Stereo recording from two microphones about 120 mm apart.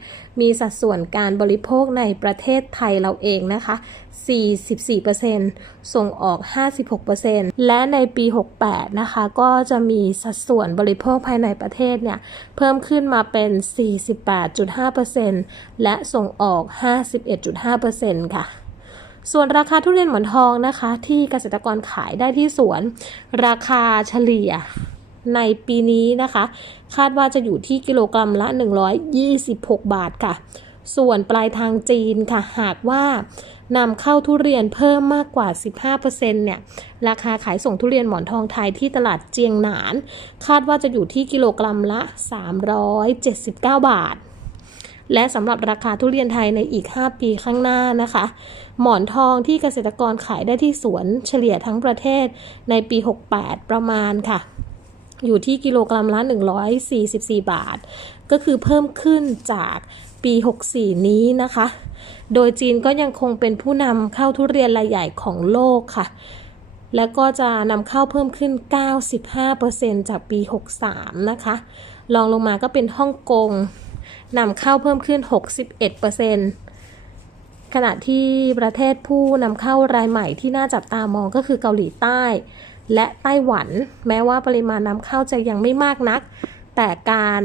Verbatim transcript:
มีสัดส่วนการบริโภคในประเทศไทยเราเองนะคะ สี่สิบสี่เปอร์เซ็นต์ ส่งออก ห้าสิบหกเปอร์เซ็นต์ และในปีหกสิบแปดนะคะก็จะมีสัดส่วนบริโภคภายในประเทศเนี่ยเพิ่มขึ้นมาเป็น สี่สิบแปดจุดห้าเปอร์เซ็นต์ และส่งออก ห้าสิบเอ็ดจุดห้าเปอร์เซ็นต์ ค่ะส่วนราคาทุเรียนหมอนทองนะคะที่เกษตรกรขายได้ที่สวนราคาเฉลี่ยในปีนี้นะคะคาดว่าจะอยู่ที่กิโลกรัมละหนึ่งร้อยยี่สิบหกบาทค่ะส่วนปลายทางจีนค่ะหากว่านำเข้าทุเรียนเพิ่มมากกว่า สิบห้าเปอร์เซ็นต์ เนี่ยราคาขายส่งทุเรียนหมอนทองไทยที่ตลาดเจียงหนานคาดว่าจะอยู่ที่กิโลกรัมละสามร้อยเจ็ดสิบเก้าบาทและสำหรับราคาทุเรียนไทยในอีกห้าปีข้างหน้านะคะหมอนทองที่เกษตรกรขายได้ที่สวนเฉลี่ยทั้งประเทศในปีหกสิบแปดประมาณค่ะอยู่ที่กิโลกรัมละหนึ่งร้อยสี่สิบสี่บาทก็คือเพิ่มขึ้นจากปีหกสิบสี่นี้นะคะโดยจีนก็ยังคงเป็นผู้นำเข้าทุเรียนรายใหญ่ของโลกค่ะและก็จะนำเข้าเพิ่มขึ้น เก้าสิบห้าเปอร์เซ็นต์ จากปีหกสิบสามนะคะรองลงมาก็เป็นฮ่องกงนำเข้าเพิ่มขึ้น หกสิบเอ็ดเปอร์เซ็นต์ ขณะที่ประเทศผู้นำเข้ารายใหม่ที่น่าจับตามองก็คือเกาหลีใต้และไต้หวันแม้ว่าปริมาณนำเข้าจะยังไม่มากนักแต่การ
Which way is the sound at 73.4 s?
35° right (ahead or behind).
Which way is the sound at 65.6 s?
55° right (ahead or behind).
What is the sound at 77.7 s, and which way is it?
A woman's voice, 35° right (ahead or behind).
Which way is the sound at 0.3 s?
35° right (ahead or behind).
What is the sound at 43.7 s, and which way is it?
A woman's voice, 50° right (ahead or behind).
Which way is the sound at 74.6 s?
40° right (ahead or behind).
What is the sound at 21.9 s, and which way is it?
A woman's voice, 40° right (ahead or behind).